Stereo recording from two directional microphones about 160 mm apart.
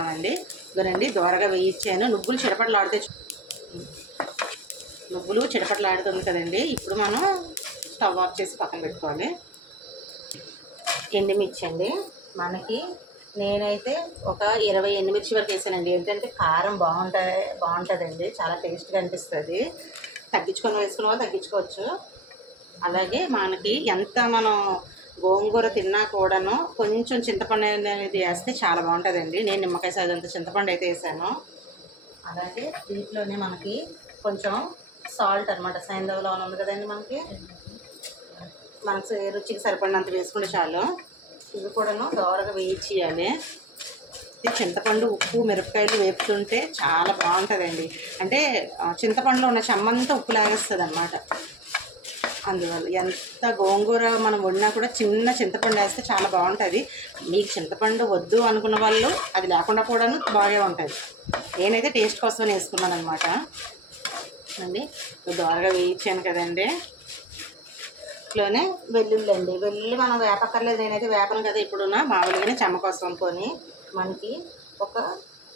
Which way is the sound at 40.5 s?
35° right (ahead or behind).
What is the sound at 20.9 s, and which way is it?
Speech, 45° right (ahead or behind).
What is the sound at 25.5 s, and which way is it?
A woman's voice, 40° right (ahead or behind).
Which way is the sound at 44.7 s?
35° right (ahead or behind).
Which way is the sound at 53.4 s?
40° right (ahead or behind).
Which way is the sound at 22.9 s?
35° right (ahead or behind).